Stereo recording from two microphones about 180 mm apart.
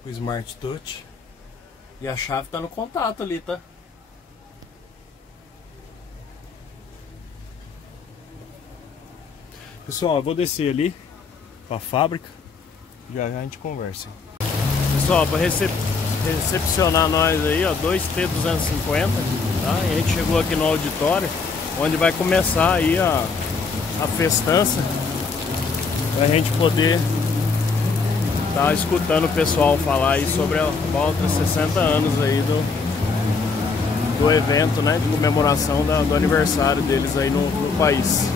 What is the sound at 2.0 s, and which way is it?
Speech, 15° left (ahead or behind).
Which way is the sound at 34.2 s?
20° left (ahead or behind).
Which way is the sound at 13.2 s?
45° left (ahead or behind).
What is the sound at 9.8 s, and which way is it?
Speech, 25° left (ahead or behind).